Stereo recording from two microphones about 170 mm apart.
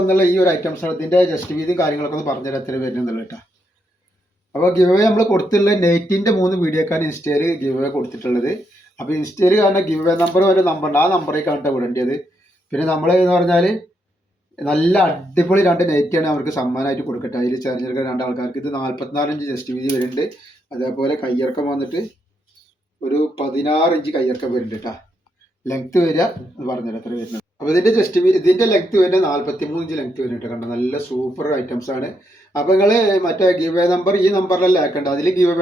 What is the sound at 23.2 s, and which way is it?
Speech, 35° left (ahead or behind).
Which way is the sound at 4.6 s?
20° left (ahead or behind).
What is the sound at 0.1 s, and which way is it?
Speech, 15° left (ahead or behind).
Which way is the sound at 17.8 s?
25° left (ahead or behind).